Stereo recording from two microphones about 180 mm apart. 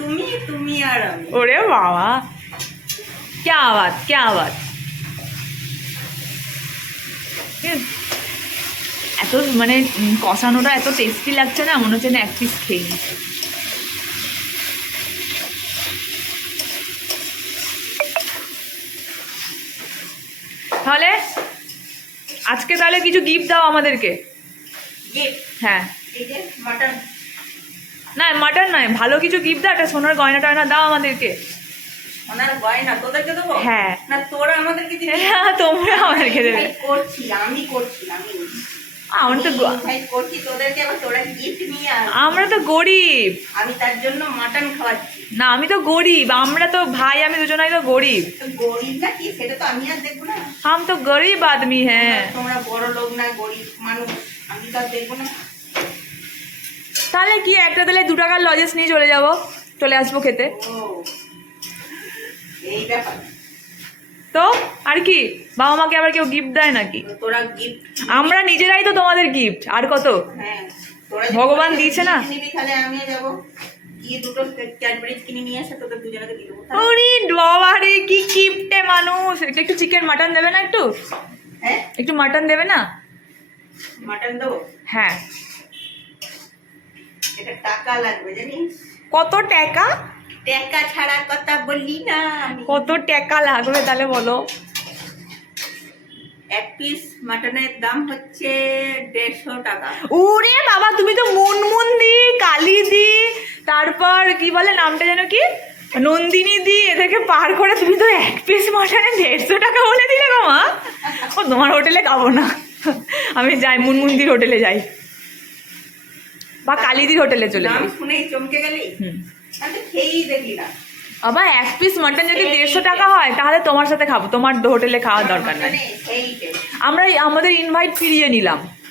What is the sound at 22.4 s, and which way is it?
A woman's voice, centre (ahead or behind).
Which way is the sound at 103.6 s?
20° left (ahead or behind).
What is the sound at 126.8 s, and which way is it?
A woman's voice, 20° left (ahead or behind).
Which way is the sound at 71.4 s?
5° left (ahead or behind).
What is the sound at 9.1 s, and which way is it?
Speech, centre (ahead or behind).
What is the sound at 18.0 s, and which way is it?
Stir, 50° right (ahead or behind).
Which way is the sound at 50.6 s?
10° left (ahead or behind).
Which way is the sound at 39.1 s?
15° left (ahead or behind).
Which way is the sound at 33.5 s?
Centre (ahead or behind).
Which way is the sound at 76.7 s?
10° left (ahead or behind).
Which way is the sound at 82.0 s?
20° left (ahead or behind).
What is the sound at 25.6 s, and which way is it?
A woman's voice, 5° left (ahead or behind).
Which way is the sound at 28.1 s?
5° left (ahead or behind).